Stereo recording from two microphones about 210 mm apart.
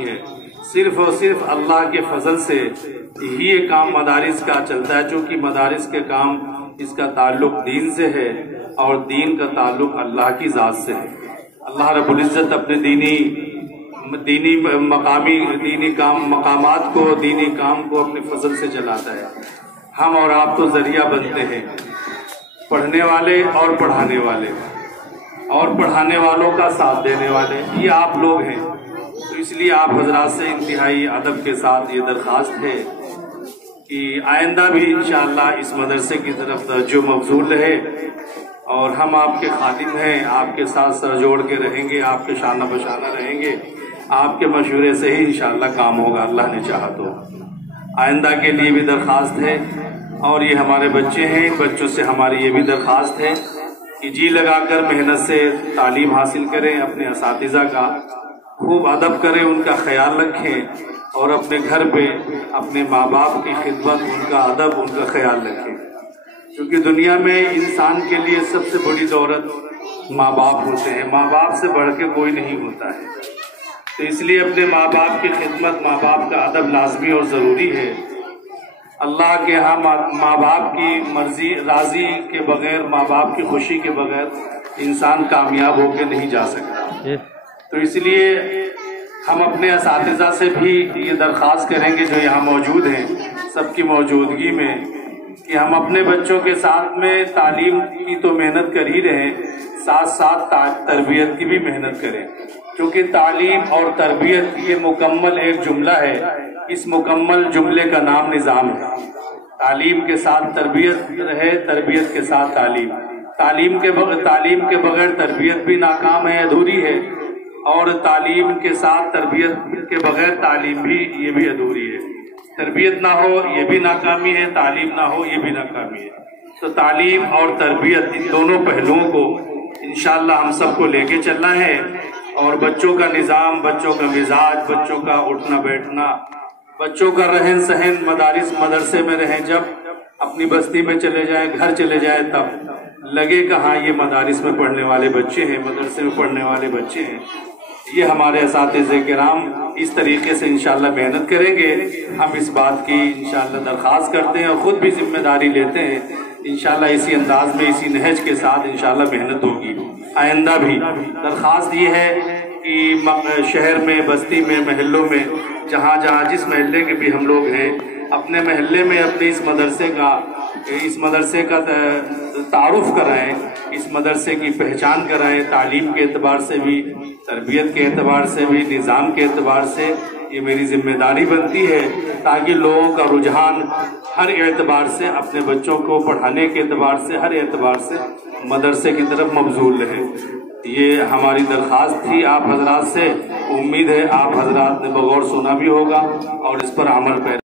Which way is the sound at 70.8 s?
50° right (ahead or behind).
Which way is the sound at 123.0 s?
70° right (ahead or behind).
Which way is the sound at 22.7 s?
50° right (ahead or behind).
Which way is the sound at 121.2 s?
60° right (ahead or behind).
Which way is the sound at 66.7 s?
50° right (ahead or behind).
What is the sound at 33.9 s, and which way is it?
Mantra, 55° right (ahead or behind).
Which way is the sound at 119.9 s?
65° right (ahead or behind).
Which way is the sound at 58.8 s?
50° right (ahead or behind).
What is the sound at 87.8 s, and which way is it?
A man's voice, 40° right (ahead or behind).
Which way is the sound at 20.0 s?
55° right (ahead or behind).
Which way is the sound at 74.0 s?
50° right (ahead or behind).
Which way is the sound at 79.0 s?
50° right (ahead or behind).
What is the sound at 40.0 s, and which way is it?
A man's voice, 55° right (ahead or behind).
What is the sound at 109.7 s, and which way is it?
A man's voice, 65° right (ahead or behind).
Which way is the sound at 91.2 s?
60° right (ahead or behind).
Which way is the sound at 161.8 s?
65° right (ahead or behind).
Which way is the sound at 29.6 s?
50° right (ahead or behind).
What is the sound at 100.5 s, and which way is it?
A man's voice, 60° right (ahead or behind).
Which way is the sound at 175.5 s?
60° right (ahead or behind).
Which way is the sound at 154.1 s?
60° right (ahead or behind).